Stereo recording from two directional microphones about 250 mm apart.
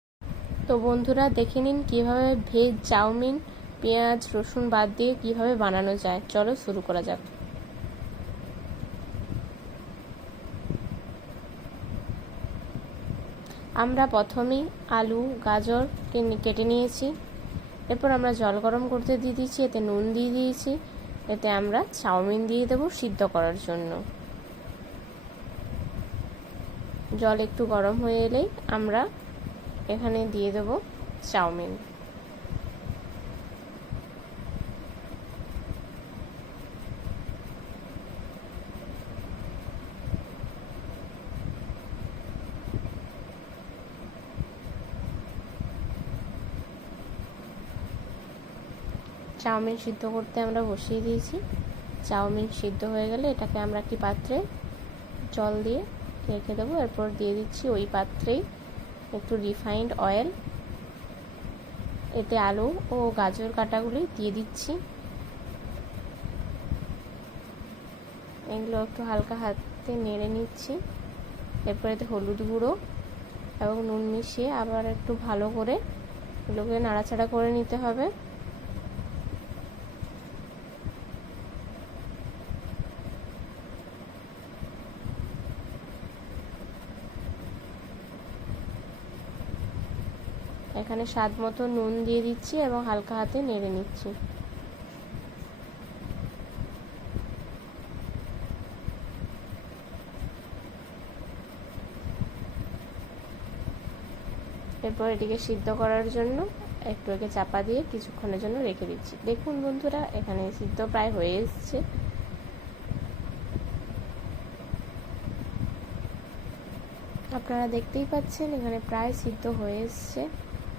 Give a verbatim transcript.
তো বন্ধুরা দেখে নিন কীভাবে ভেজ চাউমিন পেঁয়াজ রসুন বাদ দিয়ে কিভাবে বানানো যায়। চলো শুরু করা যাক। আমরা প্রথমেই আলু গাজর কেটে নিয়েছি, এরপর আমরা জল গরম করতে দিয়ে দিয়েছি, এতে নুন দিয়ে দিয়েছি, এতে আমরা চাউমিন দিয়ে দেবো সিদ্ধ করার জন্য। জল একটু গরম হয়ে এলেই আমরা এখানে দিয়ে দেব চাউমিন। চাউমিন সিদ্ধ করতে আমরা বসিয়ে দিয়েছি। চাউমিন সিদ্ধ হয়ে গেলে এটাকে আমরা একটি পাত্রে জল দিয়ে রেখে দেবো। এরপর দিয়ে দিচ্ছি ওই পাত্রেই একটু রিফাইন্ড অয়েল, এতে আলু ও গাজর কাটাগুলি দিয়ে দিচ্ছি। এগুলো একটু হালকা হাতে নেড়ে নিচ্ছি। এরপর এতে হলুদ গুঁড়ো এবং নুন মিশিয়ে আবার একটু ভালো করে এগুলোকে নাড়াচাড়া করে নিতে হবে। এখানে স্বাদ মতো নুন দিয়ে দিচ্ছি এবং হালকা হাতে নেড়ে নিচ্ছি। এরপর এটিকে সিদ্ধ করার জন্য একটু একে চাপা দিয়ে কিছুক্ষণের জন্য রেখে দিচ্ছি। দেখুন বন্ধুরা এখানে সিদ্ধ প্রায় হয়ে এসছে। আপনারা দেখতেই পাচ্ছেন এখানে প্রায় সিদ্ধ হয়ে এসছে।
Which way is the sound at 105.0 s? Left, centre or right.
Centre.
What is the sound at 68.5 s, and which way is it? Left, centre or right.
A woman's voice, centre.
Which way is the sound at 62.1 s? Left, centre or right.
Centre.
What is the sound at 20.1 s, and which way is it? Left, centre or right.
A woman's voice, centre.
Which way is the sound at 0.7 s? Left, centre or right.
Centre.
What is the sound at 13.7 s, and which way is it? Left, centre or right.
A woman's voice, centre.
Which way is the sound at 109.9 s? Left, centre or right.
Centre.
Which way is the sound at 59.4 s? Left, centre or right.
Centre.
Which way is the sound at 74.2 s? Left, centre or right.
Centre.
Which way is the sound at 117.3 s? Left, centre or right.
Centre.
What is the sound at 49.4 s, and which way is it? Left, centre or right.
A woman's voice, centre.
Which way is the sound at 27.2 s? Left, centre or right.
Centre.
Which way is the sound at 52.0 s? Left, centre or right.
Centre.